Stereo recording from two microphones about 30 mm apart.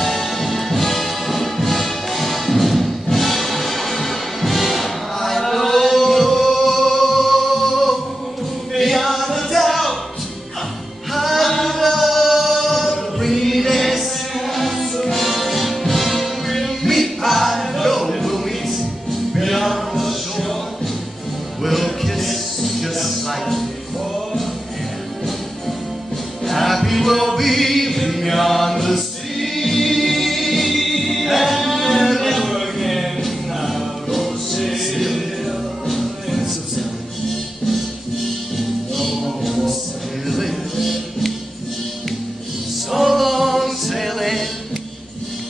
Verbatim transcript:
Happy we'll be beyond the sea, and never again I'll go sailing. So sailing, oh sailing, so long sailing.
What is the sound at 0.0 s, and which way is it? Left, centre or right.
Music, centre.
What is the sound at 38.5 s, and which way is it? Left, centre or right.
Music, centre.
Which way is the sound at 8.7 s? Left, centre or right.
Centre.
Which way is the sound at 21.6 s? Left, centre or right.
Centre.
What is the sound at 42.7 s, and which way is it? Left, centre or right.
Music, centre.